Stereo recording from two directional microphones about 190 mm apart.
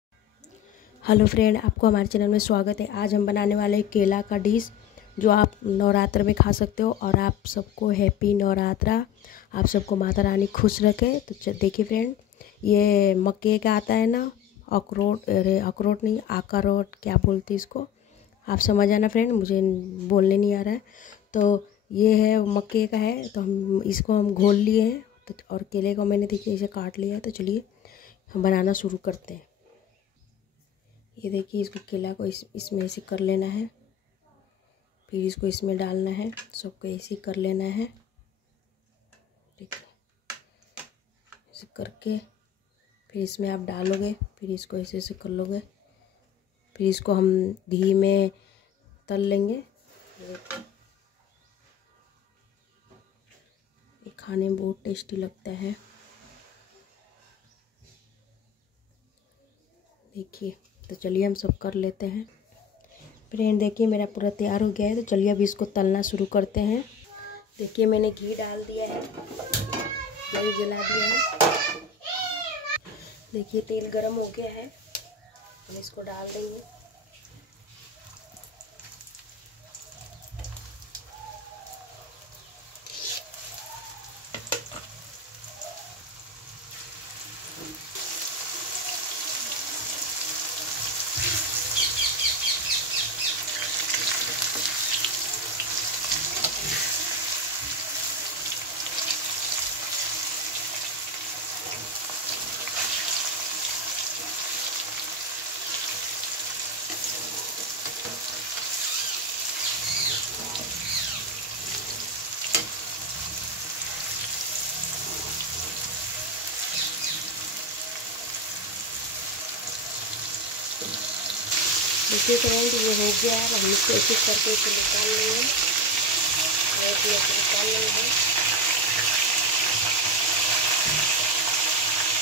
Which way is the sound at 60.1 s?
50° left (ahead or behind).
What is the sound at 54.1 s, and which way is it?
Speech, 65° left (ahead or behind).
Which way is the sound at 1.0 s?
55° left (ahead or behind).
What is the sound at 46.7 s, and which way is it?
Speech, 60° left (ahead or behind).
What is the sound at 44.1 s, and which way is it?
Speech, 60° left (ahead or behind).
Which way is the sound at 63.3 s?
50° left (ahead or behind).